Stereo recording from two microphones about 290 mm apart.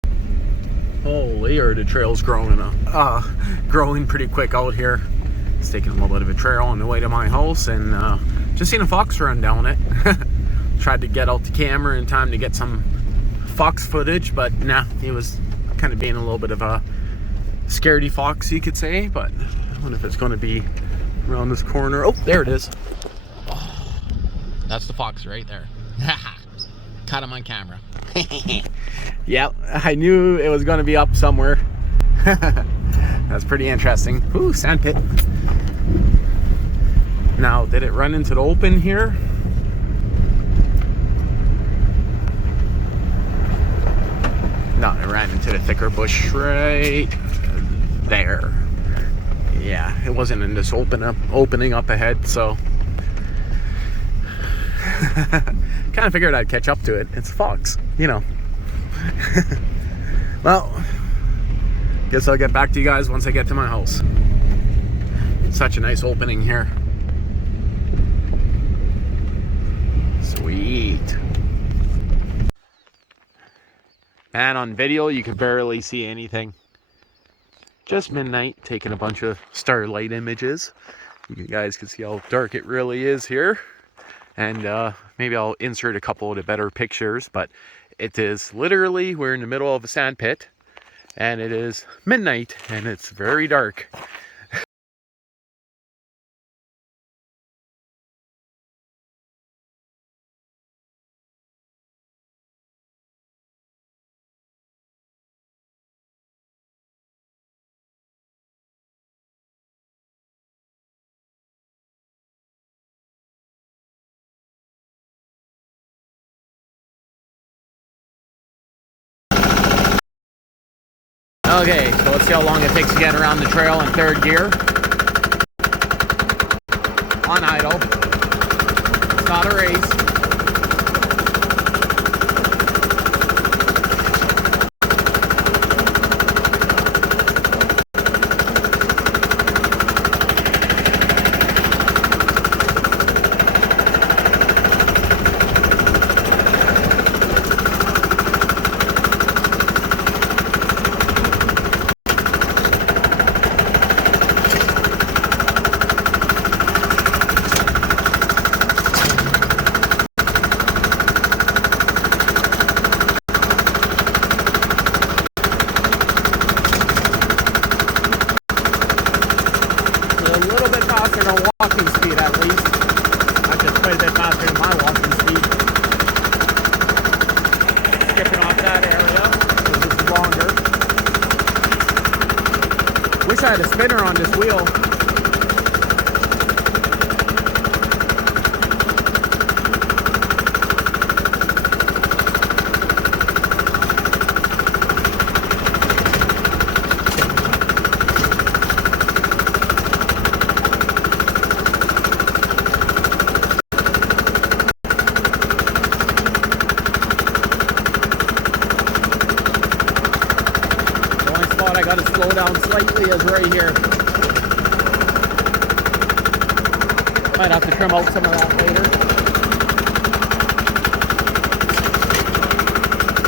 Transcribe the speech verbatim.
Holy, or the trail's growing up, uh, growing pretty quick out here. It's taking a little bit of a trail on the way to my house, and uh, just seen a fox run down it. Tried to get out the camera in time to get some fox footage, but nah, he was kind of being a little bit of a scaredy fox, you could say. But I wonder if it's going to be around this corner. Oh, there it is. Oh, that's the fox right there. Caught him on camera. Yeah, I knew it was going to be up somewhere. That's pretty interesting. Ooh, sandpit. Now, did it run into the open here? No, it ran into the thicker bush right there. Yeah, it wasn't in this open up opening up ahead, so kind of figured I'd catch up to it. It's a fox, you know. Well, guess I'll get back to you guys once I get to my house. Such a nice opening here. Sweet. And on video, you can barely see anything. Just midnight, taking a bunch of starlight images. You guys can see how dark it really is here. And uh, maybe I'll insert a couple of the better pictures, but it is literally, we're in the middle of a sand pit, and it is midnight, and it's very dark. Okay, so let's see how long it takes to get around the trail in third gear. On idle. It's not a race. Walking speed, at least. Not just quite a bit faster than my walking speed. Skipping off that area, because it's longer. Wish I had a spinner on this wheel. I got to slow down slightly is right here. Might have to trim out some of that later.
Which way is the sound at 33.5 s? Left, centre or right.
Centre.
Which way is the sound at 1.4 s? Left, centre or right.
Centre.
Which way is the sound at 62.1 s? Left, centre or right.
Centre.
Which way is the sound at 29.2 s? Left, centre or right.
Centre.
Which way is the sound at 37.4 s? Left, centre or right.
Centre.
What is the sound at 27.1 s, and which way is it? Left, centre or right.
Speech, centre.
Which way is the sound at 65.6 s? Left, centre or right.
Centre.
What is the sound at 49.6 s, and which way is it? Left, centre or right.
Speech, centre.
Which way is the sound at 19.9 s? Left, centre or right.
Centre.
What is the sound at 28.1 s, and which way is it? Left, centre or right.
Speech, centre.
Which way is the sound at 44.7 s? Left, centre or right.
Centre.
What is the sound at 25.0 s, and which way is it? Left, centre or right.
Speech, centre.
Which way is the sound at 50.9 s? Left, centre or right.
Centre.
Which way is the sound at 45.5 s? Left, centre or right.
Centre.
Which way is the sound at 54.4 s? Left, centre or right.
Centre.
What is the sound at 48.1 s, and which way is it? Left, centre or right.
Speech, centre.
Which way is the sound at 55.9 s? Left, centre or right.
Centre.